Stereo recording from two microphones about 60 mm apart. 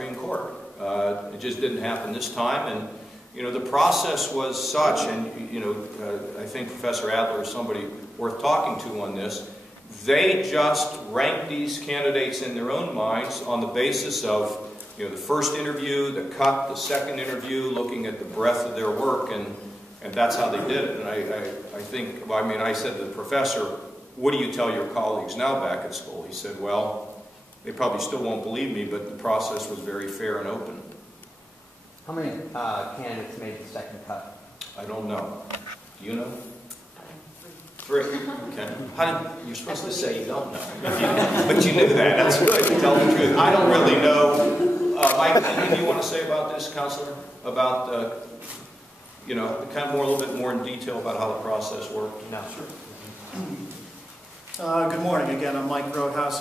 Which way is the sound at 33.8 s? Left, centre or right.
Left.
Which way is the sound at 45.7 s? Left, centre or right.
Centre.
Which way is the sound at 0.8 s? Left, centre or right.
Centre.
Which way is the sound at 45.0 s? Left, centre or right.
Left.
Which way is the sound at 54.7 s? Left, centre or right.
Centre.